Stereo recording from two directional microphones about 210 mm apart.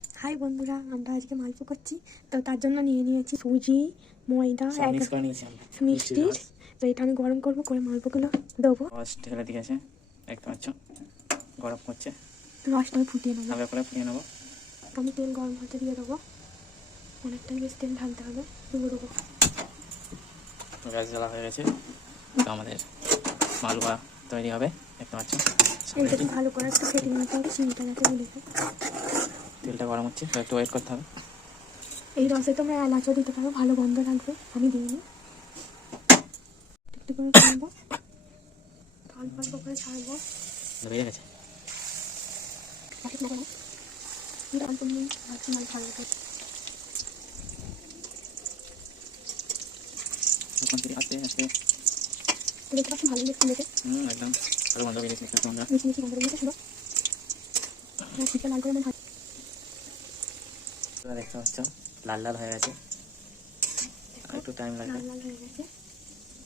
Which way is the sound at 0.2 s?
15° right (ahead or behind).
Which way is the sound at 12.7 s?
10° right (ahead or behind).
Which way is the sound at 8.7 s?
Centre (ahead or behind).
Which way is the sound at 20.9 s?
15° left (ahead or behind).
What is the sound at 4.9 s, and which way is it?
Speech, 30° right (ahead or behind).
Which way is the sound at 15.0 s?
Centre (ahead or behind).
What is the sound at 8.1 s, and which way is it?
Speech, 10° left (ahead or behind).